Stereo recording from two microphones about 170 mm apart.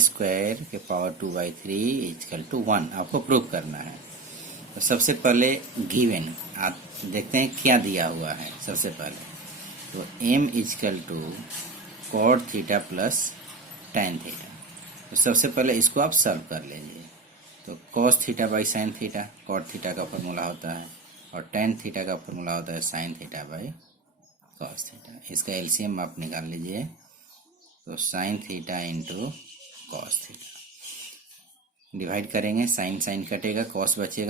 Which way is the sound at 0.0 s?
50° right (ahead or behind).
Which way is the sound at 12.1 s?
50° right (ahead or behind).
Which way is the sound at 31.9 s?
50° right (ahead or behind).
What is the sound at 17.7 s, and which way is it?
Speech, 50° right (ahead or behind).